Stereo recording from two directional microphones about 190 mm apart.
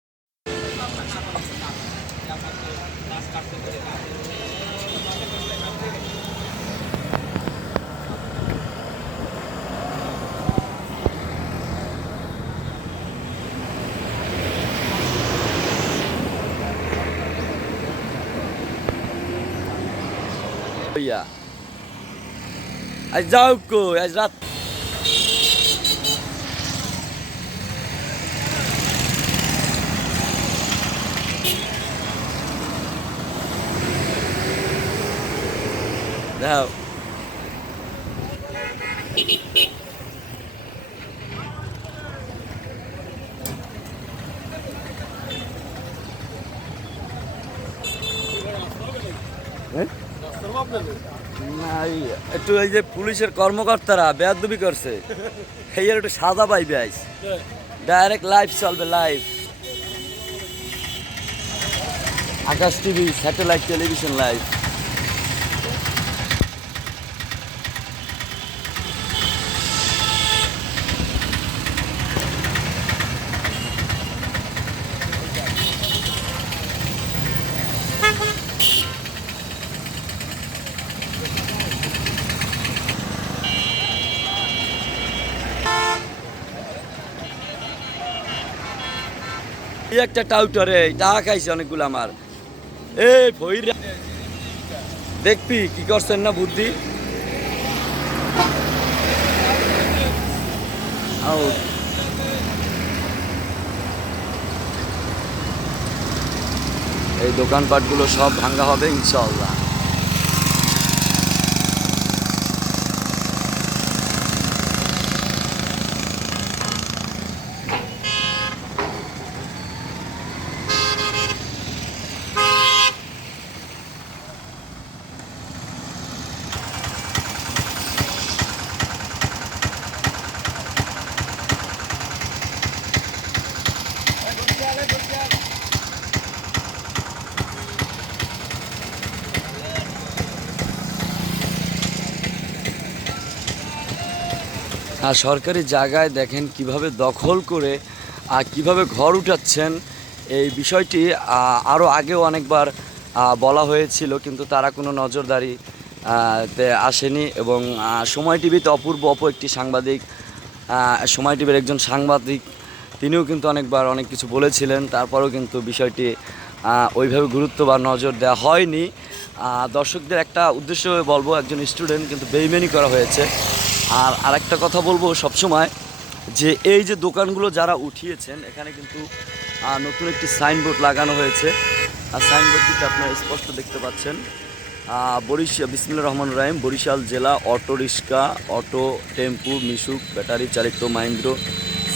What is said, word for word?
Yeah. আজ যাও কই আজ রাত যাও একটু এই যে পুলিশের কর্মকর্তারা বেয়াদবি করছে এই একটু সাদা পাইবে আইস ডাইরেক্ট লাইভ চলবে লাইভ আকাশ টিভি স্যাটেলাইট টেলিভিশন লাইভ একটা টাউটারে টাকা খাইছে অনেকগুলো আমার এই ভইরা দেখবি কি করছেন না বুদ্ধি আউট এই দোকানপাটগুলো সব ভাঙা হবে ইনশাআল্লাহ আর সরকারি জায়গায় দেখেন কিভাবে দখল করে আর কিভাবে ঘর উঠাচ্ছেন এই বিষয়টি আরও আগেও অনেকবার বলা হয়েছিল কিন্তু তারা কোনো নজরদারি তে আসেনি এবং সময় টিভিতে অপূর্ব অপ একটি সাংবাদিক সময় টিভির একজন সাংবাদিক তিনিও কিন্তু অনেকবার অনেক কিছু বলেছিলেন তারপরেও কিন্তু বিষয়টি ওইভাবে গুরুত্ব বা নজর দেওয়া হয়নি দর্শকদের একটা উদ্দেশ্য বলবো একজন স্টুডেন্ট কিন্তু বেইমানি করা হয়েছে আর আরেকটা কথা বলবো সবসময় যে এই যে দোকানগুলো যারা উঠিয়েছেন এখানে কিন্তু নতুন একটি সাইনবোর্ড লাগানো হয়েছে আর সাইনবোর্ডটিতে আপনারা স্পষ্ট দেখতে পাচ্ছেন বরিশাল বিসমিল্লাহির রহমানির রহিম বরিশাল জেলা অটো রিক্সা অটো টেম্পু মিশুক ব্যাটারি চালিত মাহিন্দ্রা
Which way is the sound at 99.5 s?
50° right (ahead or behind).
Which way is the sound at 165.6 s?
10° left (ahead or behind).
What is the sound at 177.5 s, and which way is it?
Speech, 10° left (ahead or behind).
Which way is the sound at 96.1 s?
10° left (ahead or behind).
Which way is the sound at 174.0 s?
10° right (ahead or behind).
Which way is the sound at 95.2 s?
10° left (ahead or behind).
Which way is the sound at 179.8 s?
55° right (ahead or behind).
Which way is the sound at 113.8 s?
15° right (ahead or behind).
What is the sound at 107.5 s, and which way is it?
Speech, centre (ahead or behind).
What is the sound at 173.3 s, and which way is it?
Vehicle, 35° left (ahead or behind).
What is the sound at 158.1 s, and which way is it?
Speech, 15° right (ahead or behind).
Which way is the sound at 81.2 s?
50° left (ahead or behind).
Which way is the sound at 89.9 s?
Centre (ahead or behind).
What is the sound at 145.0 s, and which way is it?
Speech, 10° right (ahead or behind).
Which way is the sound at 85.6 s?
10° right (ahead or behind).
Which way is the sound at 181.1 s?
50° right (ahead or behind).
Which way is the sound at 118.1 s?
30° left (ahead or behind).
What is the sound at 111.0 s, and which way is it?
Engine, 25° right (ahead or behind).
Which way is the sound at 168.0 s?
Centre (ahead or behind).